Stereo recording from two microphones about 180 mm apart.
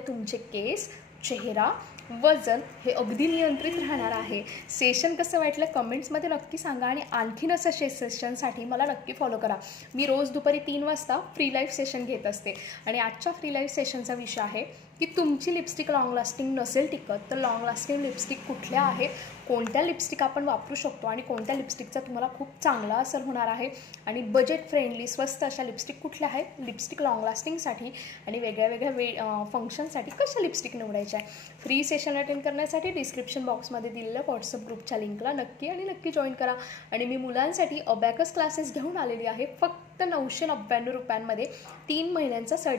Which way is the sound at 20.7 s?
20° right (ahead or behind).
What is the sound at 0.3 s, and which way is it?
A woman's voice, 15° right (ahead or behind).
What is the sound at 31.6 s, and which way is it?
A woman's voice, 15° right (ahead or behind).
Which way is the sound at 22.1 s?
20° right (ahead or behind).